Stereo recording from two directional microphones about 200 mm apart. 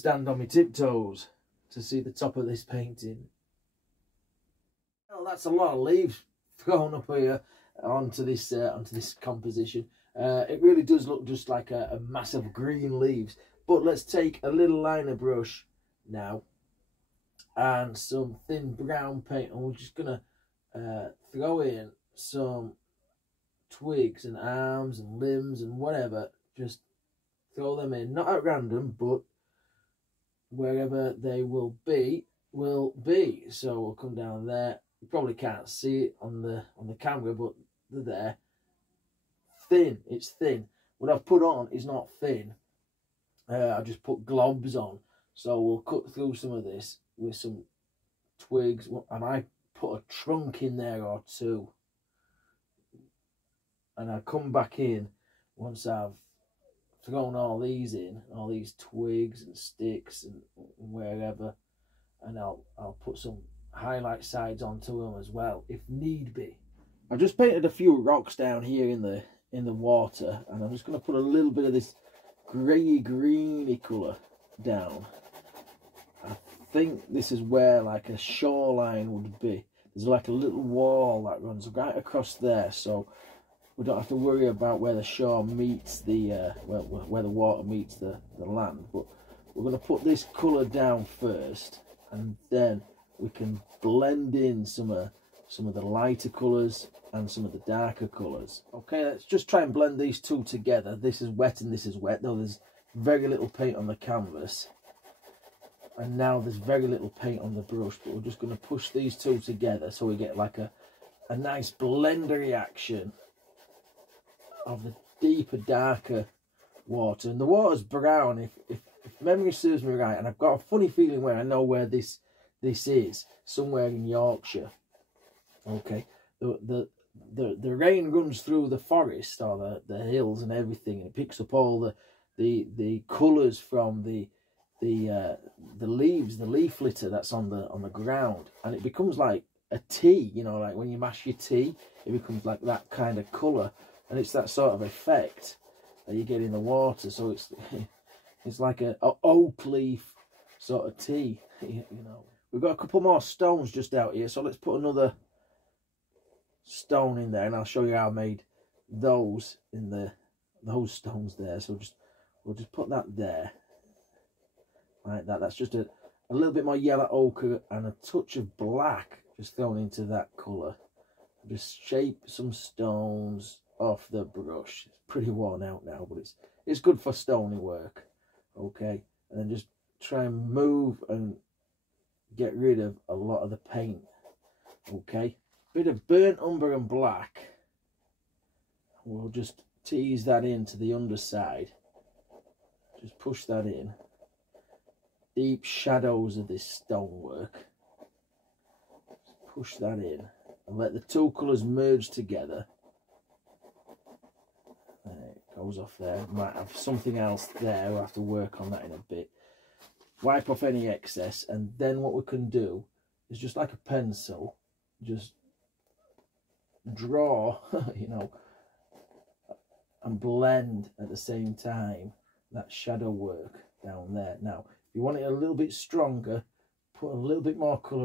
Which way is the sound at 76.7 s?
35° right (ahead or behind).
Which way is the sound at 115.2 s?
30° right (ahead or behind).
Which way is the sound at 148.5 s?
30° right (ahead or behind).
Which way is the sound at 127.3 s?
35° right (ahead or behind).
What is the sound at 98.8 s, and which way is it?
Speech, 25° right (ahead or behind).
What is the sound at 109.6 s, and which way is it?
Speech, 25° right (ahead or behind).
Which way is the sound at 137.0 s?
30° right (ahead or behind).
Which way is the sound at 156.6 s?
35° right (ahead or behind).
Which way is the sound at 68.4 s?
35° right (ahead or behind).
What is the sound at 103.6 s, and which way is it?
Speech, 25° right (ahead or behind).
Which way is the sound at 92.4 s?
35° right (ahead or behind).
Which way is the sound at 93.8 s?
35° right (ahead or behind).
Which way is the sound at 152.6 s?
35° right (ahead or behind).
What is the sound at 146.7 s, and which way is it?
Speech, 30° right (ahead or behind).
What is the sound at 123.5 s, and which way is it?
Speech, 25° right (ahead or behind).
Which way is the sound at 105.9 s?
30° right (ahead or behind).